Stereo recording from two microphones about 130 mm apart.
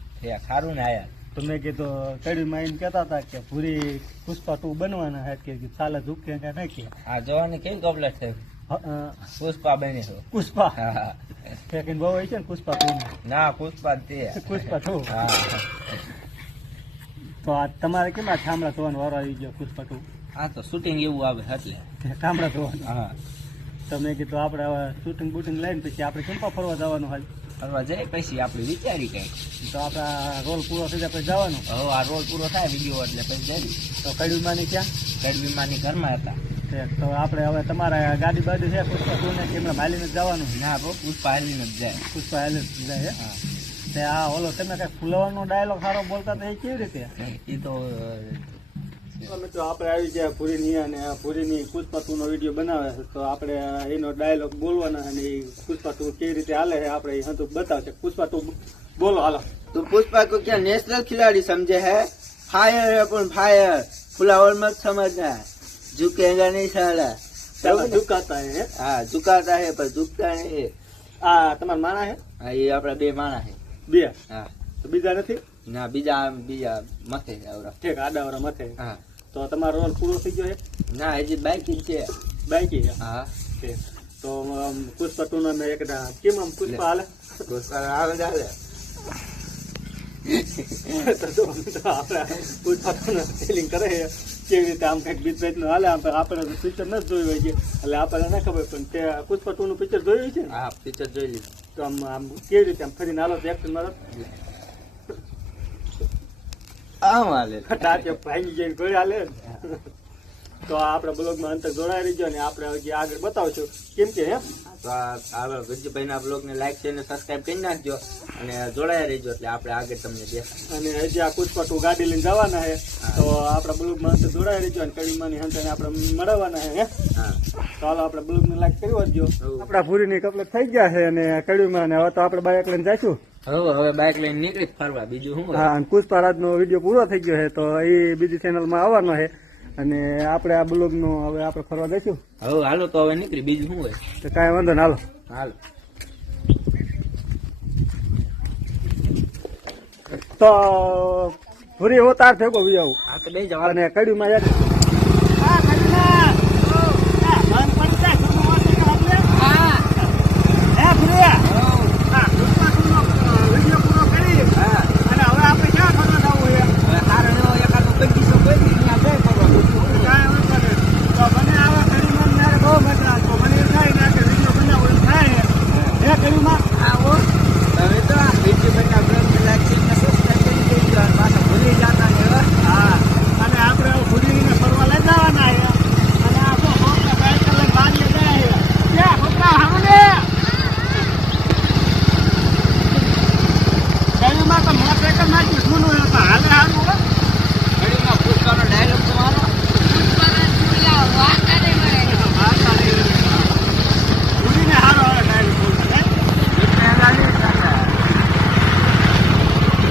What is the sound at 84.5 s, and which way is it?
Speech, centre (ahead or behind).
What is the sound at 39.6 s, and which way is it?
Speech, 5° left (ahead or behind).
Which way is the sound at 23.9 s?
Centre (ahead or behind).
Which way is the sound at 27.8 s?
40° right (ahead or behind).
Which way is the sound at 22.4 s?
10° right (ahead or behind).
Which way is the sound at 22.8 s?
30° right (ahead or behind).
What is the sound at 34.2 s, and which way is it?
Speech, centre (ahead or behind).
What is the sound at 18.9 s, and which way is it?
Speech, 5° left (ahead or behind).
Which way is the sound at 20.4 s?
40° right (ahead or behind).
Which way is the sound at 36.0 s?
60° right (ahead or behind).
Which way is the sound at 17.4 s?
Centre (ahead or behind).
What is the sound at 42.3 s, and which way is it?
Speech, centre (ahead or behind).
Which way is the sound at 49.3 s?
5° left (ahead or behind).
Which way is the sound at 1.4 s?
5° left (ahead or behind).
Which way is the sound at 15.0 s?
20° right (ahead or behind).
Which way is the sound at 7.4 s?
45° right (ahead or behind).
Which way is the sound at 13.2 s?
50° right (ahead or behind).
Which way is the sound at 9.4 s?
65° right (ahead or behind).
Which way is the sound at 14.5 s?
10° right (ahead or behind).